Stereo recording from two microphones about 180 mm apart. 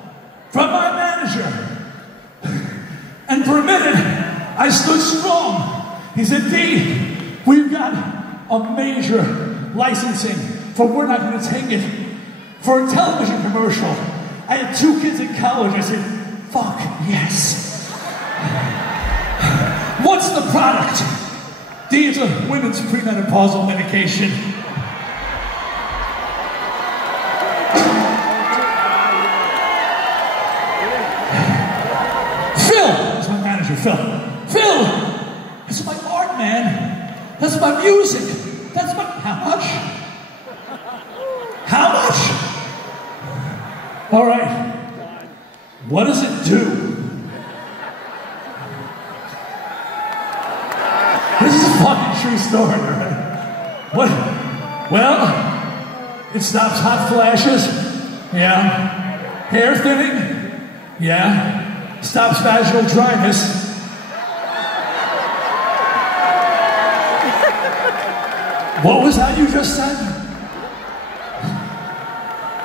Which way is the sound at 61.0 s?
25° right (ahead or behind).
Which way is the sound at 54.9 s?
25° right (ahead or behind).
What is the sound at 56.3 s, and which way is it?
A man's voice, 25° right (ahead or behind).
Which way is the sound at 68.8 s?
25° right (ahead or behind).